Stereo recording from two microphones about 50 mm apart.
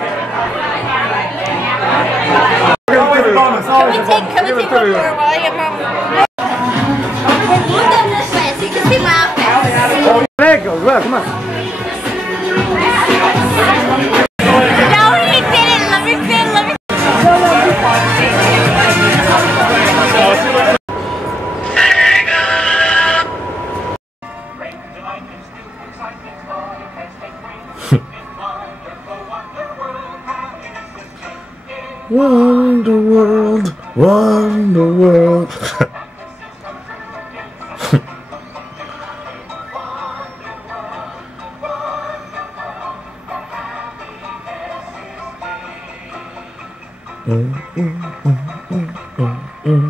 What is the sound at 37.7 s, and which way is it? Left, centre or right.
Music, centre.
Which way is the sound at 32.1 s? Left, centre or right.
Centre.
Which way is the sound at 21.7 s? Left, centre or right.
Centre.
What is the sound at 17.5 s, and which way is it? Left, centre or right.
Music, right.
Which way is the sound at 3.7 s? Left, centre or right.
Centre.